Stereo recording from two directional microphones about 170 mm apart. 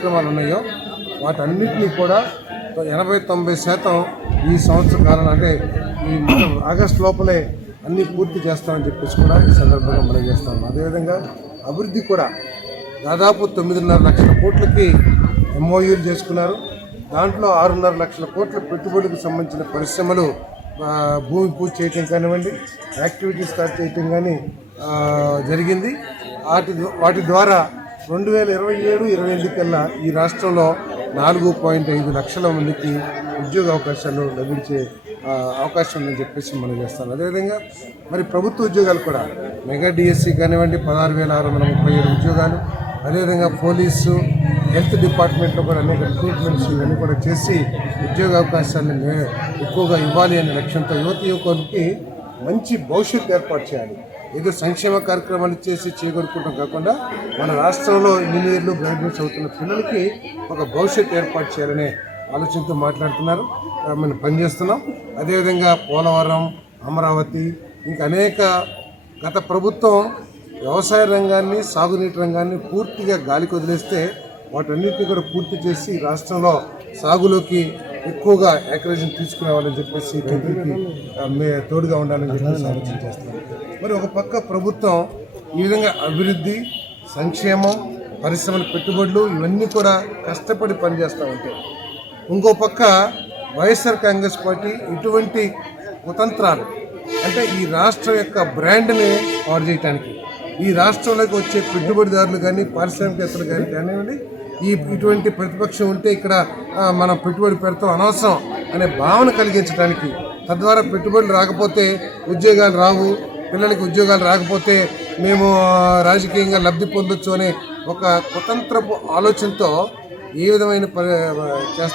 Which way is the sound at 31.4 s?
35° right (ahead or behind).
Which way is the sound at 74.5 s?
35° right (ahead or behind).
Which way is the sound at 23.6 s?
25° right (ahead or behind).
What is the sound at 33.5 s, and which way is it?
A man's voice, 35° right (ahead or behind).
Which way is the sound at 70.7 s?
40° right (ahead or behind).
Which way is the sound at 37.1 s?
35° right (ahead or behind).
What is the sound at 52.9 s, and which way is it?
Speech, 35° right (ahead or behind).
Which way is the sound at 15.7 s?
35° right (ahead or behind).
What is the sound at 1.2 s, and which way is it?
A man's voice, 35° right (ahead or behind).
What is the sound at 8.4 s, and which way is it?
A man's voice, 35° right (ahead or behind).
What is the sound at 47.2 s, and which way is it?
Speech, 35° right (ahead or behind).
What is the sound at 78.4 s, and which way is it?
A man's voice, 40° right (ahead or behind).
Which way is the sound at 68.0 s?
40° right (ahead or behind).